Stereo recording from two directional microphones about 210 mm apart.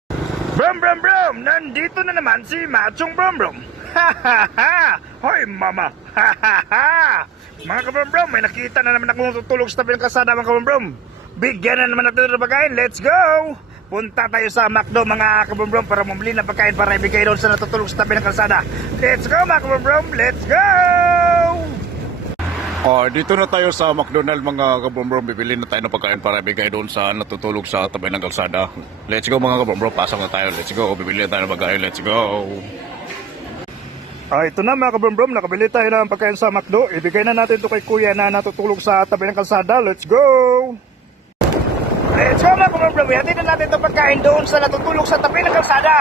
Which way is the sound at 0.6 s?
10° right (ahead or behind).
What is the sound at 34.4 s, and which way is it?
Speech, 5° right (ahead or behind).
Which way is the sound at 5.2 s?
30° right (ahead or behind).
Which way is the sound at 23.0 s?
20° right (ahead or behind).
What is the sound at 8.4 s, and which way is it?
Speech, centre (ahead or behind).